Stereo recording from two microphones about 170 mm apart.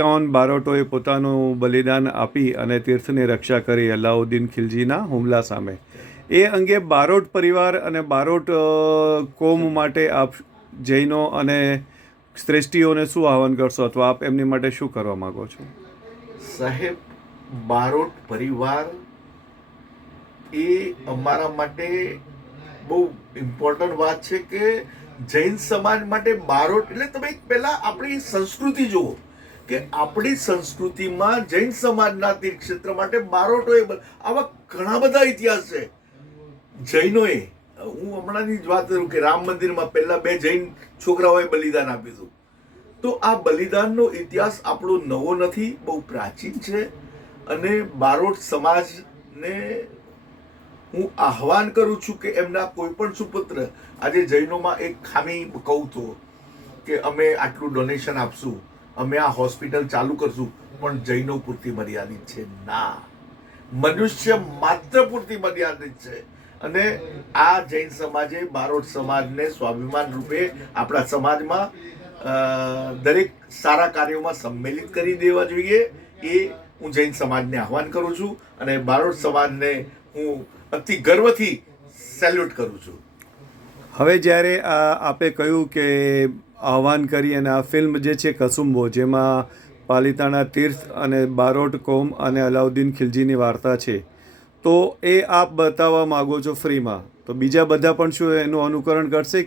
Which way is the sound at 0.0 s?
15° right (ahead or behind).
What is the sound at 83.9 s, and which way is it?
Speech, 15° right (ahead or behind).